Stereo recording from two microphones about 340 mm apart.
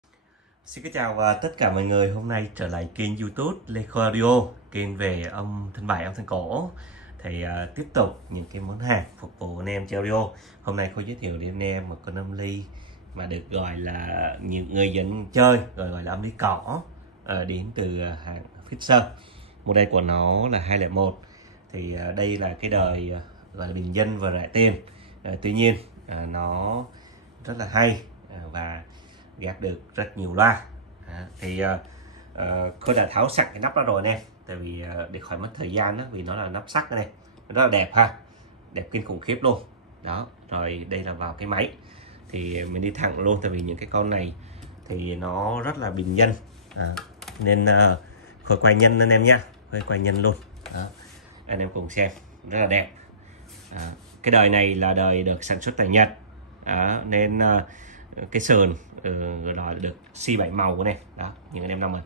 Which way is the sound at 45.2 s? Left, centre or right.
Centre.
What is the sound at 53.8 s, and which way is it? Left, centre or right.
Speech, centre.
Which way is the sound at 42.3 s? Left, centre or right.
Centre.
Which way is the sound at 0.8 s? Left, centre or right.
Centre.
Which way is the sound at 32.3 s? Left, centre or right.
Centre.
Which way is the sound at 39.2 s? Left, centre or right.
Centre.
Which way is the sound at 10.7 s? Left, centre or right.
Centre.